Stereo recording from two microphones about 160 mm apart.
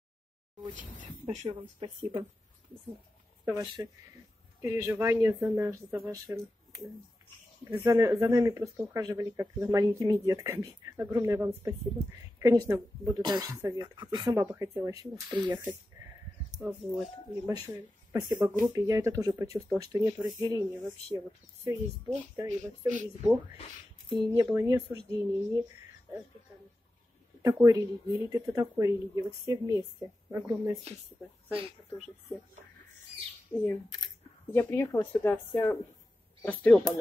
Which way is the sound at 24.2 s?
25° right (ahead or behind).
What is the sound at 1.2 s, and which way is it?
Speech, 45° right (ahead or behind).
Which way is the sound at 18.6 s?
20° right (ahead or behind).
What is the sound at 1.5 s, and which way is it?
Speech, 30° right (ahead or behind).